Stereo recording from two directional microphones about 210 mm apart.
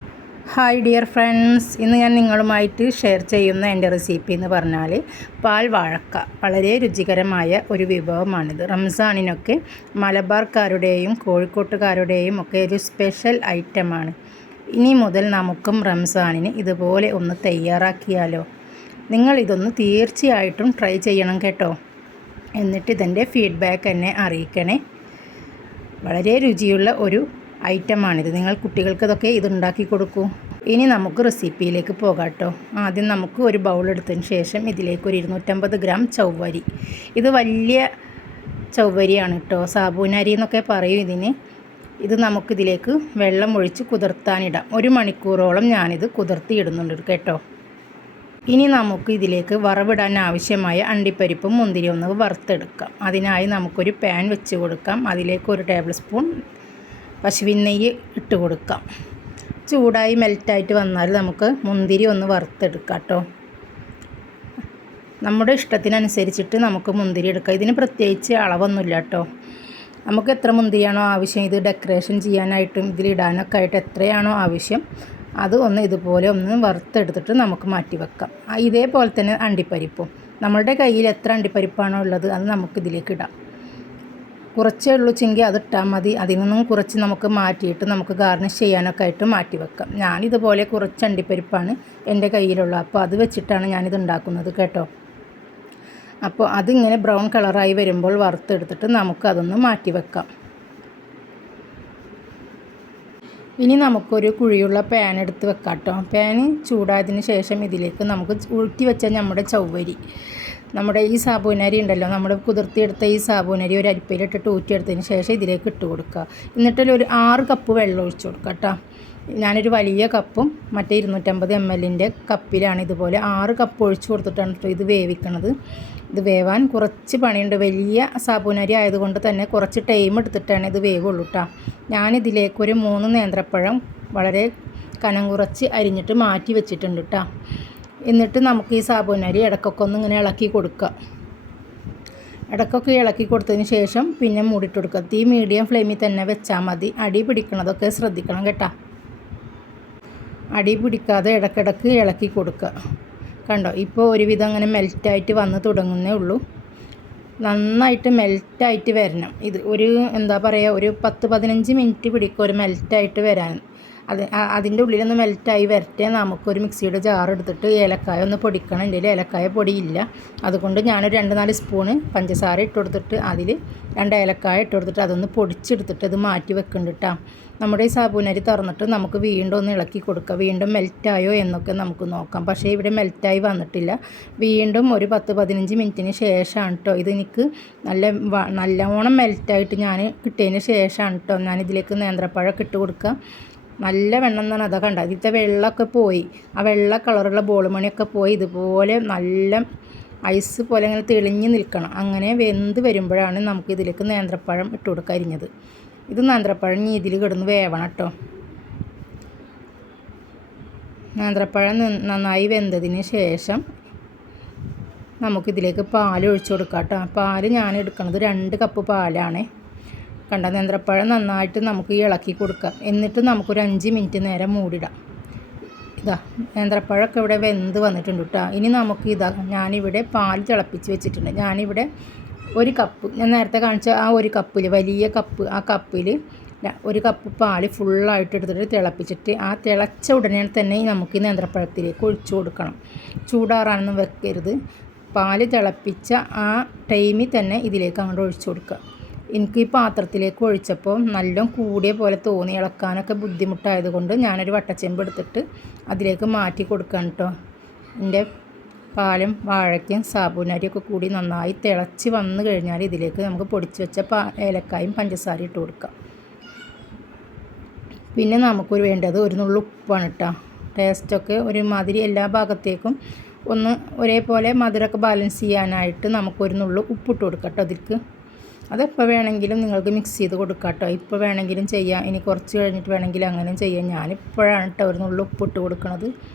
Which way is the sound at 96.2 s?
15° left (ahead or behind).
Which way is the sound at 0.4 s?
15° left (ahead or behind).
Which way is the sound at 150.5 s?
15° left (ahead or behind).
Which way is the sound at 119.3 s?
10° left (ahead or behind).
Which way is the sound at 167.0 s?
15° left (ahead or behind).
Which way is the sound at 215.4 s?
15° left (ahead or behind).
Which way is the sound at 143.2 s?
15° left (ahead or behind).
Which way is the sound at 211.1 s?
15° left (ahead or behind).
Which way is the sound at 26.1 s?
15° left (ahead or behind).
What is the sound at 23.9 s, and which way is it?
A woman's voice, 15° left (ahead or behind).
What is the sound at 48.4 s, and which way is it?
A woman's voice, 10° left (ahead or behind).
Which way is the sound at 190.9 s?
10° left (ahead or behind).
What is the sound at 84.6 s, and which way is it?
A woman's voice, 15° left (ahead or behind).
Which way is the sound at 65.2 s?
10° left (ahead or behind).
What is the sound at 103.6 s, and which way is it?
Speech, 15° left (ahead or behind).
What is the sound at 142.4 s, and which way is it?
A woman's voice, 15° left (ahead or behind).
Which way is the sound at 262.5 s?
15° left (ahead or behind).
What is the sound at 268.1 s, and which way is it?
A woman's voice, 15° left (ahead or behind).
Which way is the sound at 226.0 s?
15° left (ahead or behind).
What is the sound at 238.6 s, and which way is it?
Speech, 15° left (ahead or behind).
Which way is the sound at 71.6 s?
15° left (ahead or behind).